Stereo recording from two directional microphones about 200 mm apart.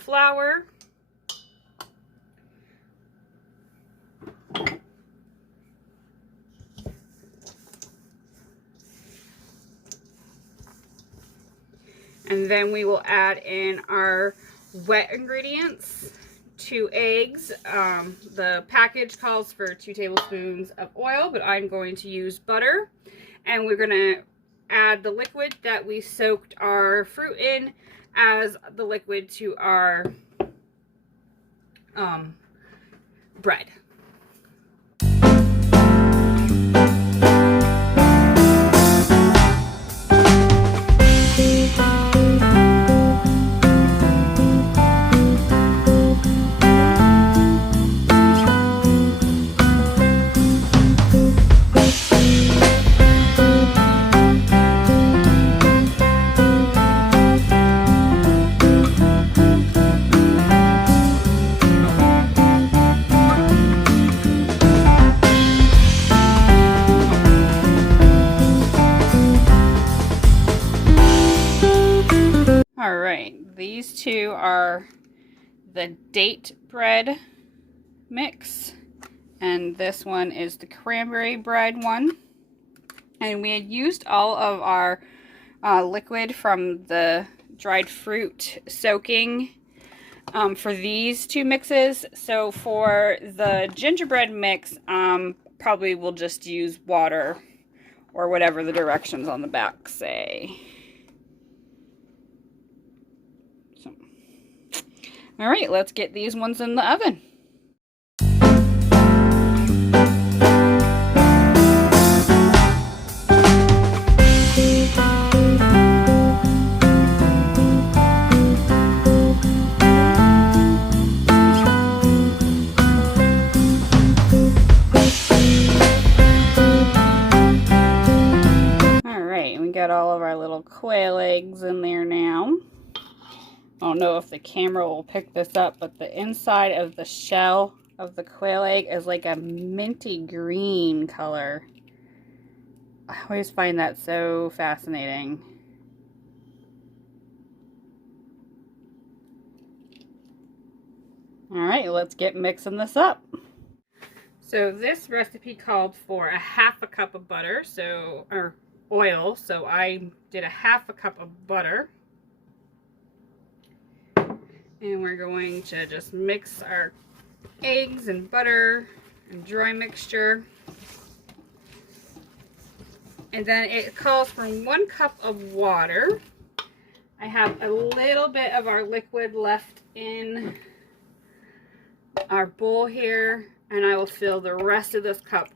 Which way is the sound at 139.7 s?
20° right (ahead or behind).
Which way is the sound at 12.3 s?
55° right (ahead or behind).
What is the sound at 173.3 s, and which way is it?
Speech, 55° right (ahead or behind).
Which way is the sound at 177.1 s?
40° right (ahead or behind).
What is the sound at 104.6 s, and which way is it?
Speech, centre (ahead or behind).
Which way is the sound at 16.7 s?
55° right (ahead or behind).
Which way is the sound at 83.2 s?
10° left (ahead or behind).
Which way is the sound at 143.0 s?
15° right (ahead or behind).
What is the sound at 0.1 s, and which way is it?
Speech, 45° right (ahead or behind).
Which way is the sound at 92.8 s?
5° left (ahead or behind).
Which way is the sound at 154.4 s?
55° right (ahead or behind).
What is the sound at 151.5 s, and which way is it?
Speech, 20° right (ahead or behind).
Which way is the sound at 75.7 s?
Centre (ahead or behind).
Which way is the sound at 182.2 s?
55° right (ahead or behind).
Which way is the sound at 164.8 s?
50° right (ahead or behind).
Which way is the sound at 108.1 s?
Centre (ahead or behind).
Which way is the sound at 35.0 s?
Centre (ahead or behind).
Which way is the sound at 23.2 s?
50° right (ahead or behind).